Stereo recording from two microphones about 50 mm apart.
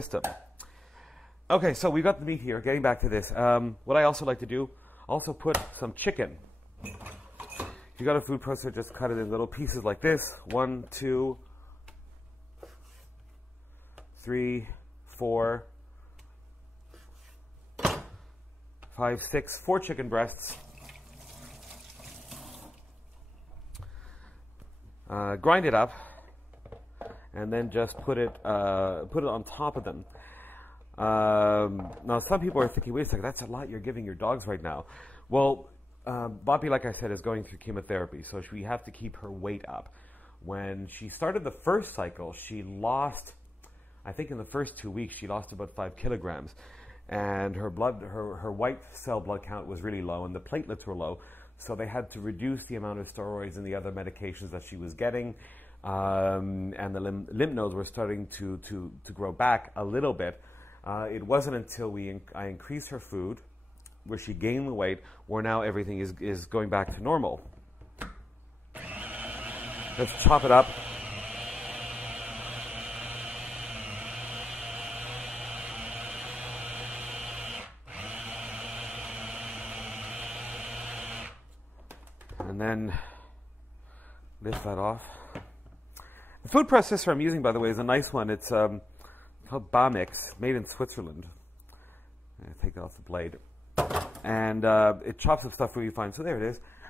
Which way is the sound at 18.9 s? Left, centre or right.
Left.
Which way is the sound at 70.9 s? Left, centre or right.
Right.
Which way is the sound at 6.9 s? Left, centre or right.
Right.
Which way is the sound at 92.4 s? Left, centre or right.
Left.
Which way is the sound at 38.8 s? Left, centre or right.
Left.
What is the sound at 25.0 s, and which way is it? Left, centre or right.
A man's voice, left.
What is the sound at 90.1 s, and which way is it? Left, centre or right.
Speech, left.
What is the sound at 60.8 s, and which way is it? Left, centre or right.
Speech, left.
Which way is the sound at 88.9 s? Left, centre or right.
Left.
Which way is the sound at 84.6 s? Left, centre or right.
Left.